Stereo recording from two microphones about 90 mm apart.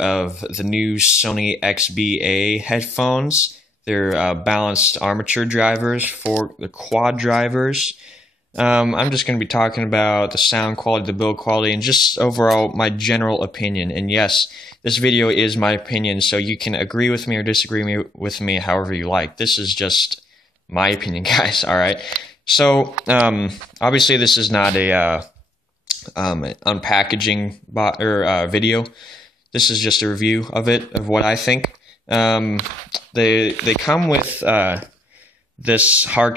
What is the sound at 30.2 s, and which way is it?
Speech, centre (ahead or behind).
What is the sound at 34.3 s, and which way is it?
Speech, 20° right (ahead or behind).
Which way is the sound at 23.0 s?
15° right (ahead or behind).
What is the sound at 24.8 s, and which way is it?
Speech, 15° right (ahead or behind).